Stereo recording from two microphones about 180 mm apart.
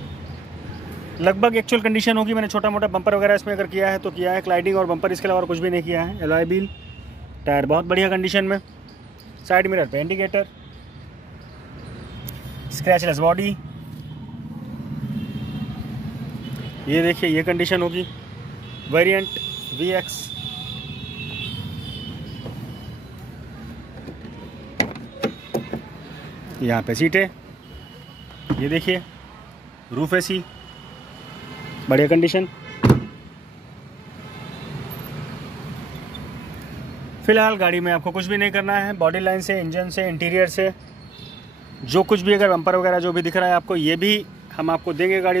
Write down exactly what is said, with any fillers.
लगभग actual condition होगी। मैंने छोटा मोटा बम्पर वगैरह इसमें अगर किया है तो किया है, क्लाइडिंग और बम्पर, इसके अलावा कुछ भी नहीं किया है। एलॉय व्हील, टायर बहुत बढ़िया कंडीशन में, साइड मिरर पे इंडिकेटर, स्क्रैचलेस बॉडी। ये देखिए ये कंडीशन होगी। वेरिएंट वी एक्स, यहाँ पे सीटें, ये देखिए रूफ एसी बढ़िया कंडीशन। फिलहाल गाड़ी में आपको कुछ भी नहीं करना है। बॉडी लाइन से, इंजन से, इंटीरियर से जो कुछ भी अगर बम्पर वगैरह जो भी दिख रहा है आपको, ये भी हम आपको देंगे गाड़ी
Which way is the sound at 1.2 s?
Centre (ahead or behind).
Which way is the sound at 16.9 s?
10° left (ahead or behind).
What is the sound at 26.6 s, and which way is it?
Speech, 5° left (ahead or behind).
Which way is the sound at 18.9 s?
10° right (ahead or behind).